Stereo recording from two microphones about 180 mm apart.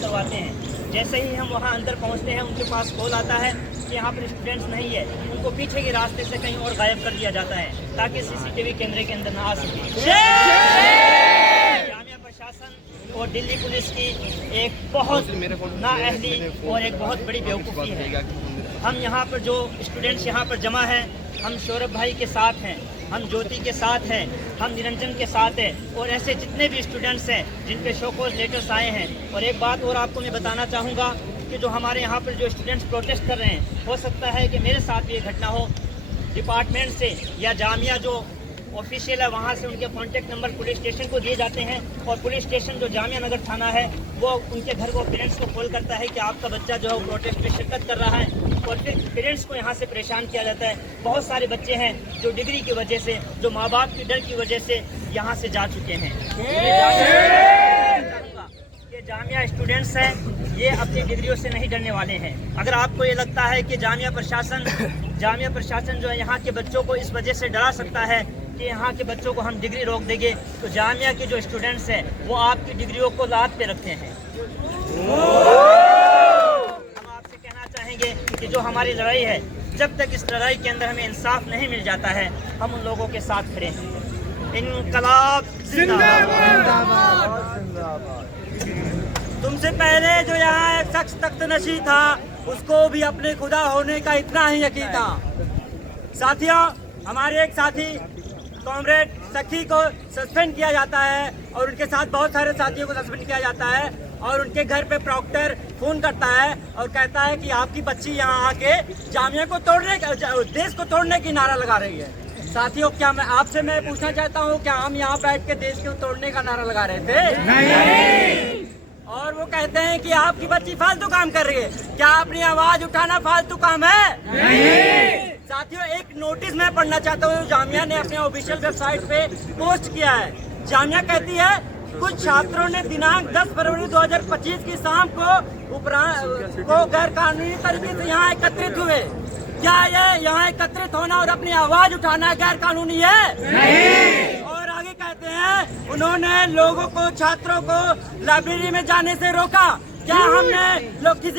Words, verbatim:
करवाते हैं। जैसे ही हम वहाँ अंदर पहुँचते हैं उनके पास कॉल आता है कि यहाँ पर स्टूडेंट्स नहीं है, उनको पीछे के रास्ते से कहीं और गायब कर दिया जाता है ताकि सीसीटीवी कैमरे के अंदर ना आ सके। जामिया प्रशासन और दिल्ली पुलिस की एक बहुत नाअहली और एक बहुत बड़ी बेवकूफ़ी है। हम यहाँ पर जो स्टूडेंट्स यहाँ पर जमा हैं, हम सौरभ भाई के साथ हैं, हम ज्योति के साथ हैं, हम निरंजन के साथ हैं और ऐसे जितने भी स्टूडेंट्स हैं जिन पे शोकॉज लेटर्स आए हैं। और एक बात और आपको मैं बताना चाहूँगा कि जो हमारे यहाँ पर जो स्टूडेंट्स प्रोटेस्ट कर रहे हैं, हो सकता है कि मेरे साथ भी ये घटना हो, डिपार्टमेंट से या जामिया जो ऑफिशियल है वहाँ से उनके कॉन्टैक्ट नंबर पुलिस स्टेशन को दिए जाते हैं और पुलिस स्टेशन जो जामिया नगर थाना है वो उनके घर को पेरेंट्स को कॉल करता है कि आपका बच्चा जो है वो प्रोटेस्ट में शिरकत कर रहा है और फिर पेरेंट्स को यहाँ से परेशान किया जाता है। बहुत सारे बच्चे हैं जो डिग्री की वजह से, जो माँ बाप की डर की वजह से यहाँ से जा चुके हैं। ये जामिया स्टूडेंट्स हैं, ये अपनी डिग्रियों से नहीं डरने वाले हैं। अगर आपको ये लगता है कि जामिया प्रशासन जामिया प्रशासन जो है यहाँ के बच्चों को इस वजह से डरा सकता है कि यहाँ के बच्चों को हम डिग्री रोक देंगे, तो जामिया के जो स्टूडेंट्स हैं वो आपकी डिग्रियों को लाद पे रखते हैं। हम आपसे कहना चाहेंगे कि जो हमारी लड़ाई है, जब तक इस लड़ाई के अंदर हमें इंसाफ नहीं मिल जाता है, हम उन लोगों के साथ खड़े हैं। इनकलाब जिंदाबाद। तुमसे पहले जो यहाँ एक शख्स तख्त नशी था, उसको भी अपने खुदा होने का इतना ही यकीन था। साथियों, हमारे एक साथी कॉमरेड सखी को सस्पेंड किया जाता है और उनके साथ बहुत सारे साथियों को सस्पेंड किया जाता है और उनके घर पे प्रॉक्टर फोन करता है और कहता है कि आपकी बच्ची यहाँ आके जामिया को तोड़ने, देश को तोड़ने की नारा लगा रही है। साथियों, क्या मैं आपसे मैं पूछना चाहता हूँ, क्या हम यहाँ बैठ के देश को तोड़ने का नारा लगा रहे थे? नहीं। और वो कहते हैं कि आपकी बच्ची फालतू काम कर रही है। क्या अपनी आवाज उठाना फालतू काम है? नहीं। साथियों, एक नोटिस मैं पढ़ना चाहता हूँ, जामिया ने अपने ऑफिशियल वेबसाइट पे पोस्ट किया है। जामिया कहती है कुछ छात्रों ने दिनांक दस फरवरी दो हज़ार पच्चीस की शाम को को गैर कानूनी तरीके से यहाँ एकत्रित हुए। क्या ये यहाँ एकत्रित होना और अपनी आवाज उठाना गैर कानूनी है? नहीं। और आगे कहते हैं उन्होंने लोगों को, छात्रों को लाइब्रेरी में जाने से रोका। क्या हमने लोग किसी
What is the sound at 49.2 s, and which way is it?
Speech, 10° left (ahead or behind).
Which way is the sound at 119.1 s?
5° left (ahead or behind).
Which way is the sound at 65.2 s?
Centre (ahead or behind).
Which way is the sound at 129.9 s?
5° left (ahead or behind).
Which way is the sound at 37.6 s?
Centre (ahead or behind).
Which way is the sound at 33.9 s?
5° left (ahead or behind).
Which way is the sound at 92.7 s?
Centre (ahead or behind).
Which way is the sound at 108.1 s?
5° left (ahead or behind).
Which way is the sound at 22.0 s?
5° left (ahead or behind).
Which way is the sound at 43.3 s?
10° left (ahead or behind).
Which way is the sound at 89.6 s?
Centre (ahead or behind).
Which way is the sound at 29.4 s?
5° left (ahead or behind).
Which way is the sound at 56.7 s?
10° right (ahead or behind).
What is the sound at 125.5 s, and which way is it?
A man's voice, centre (ahead or behind).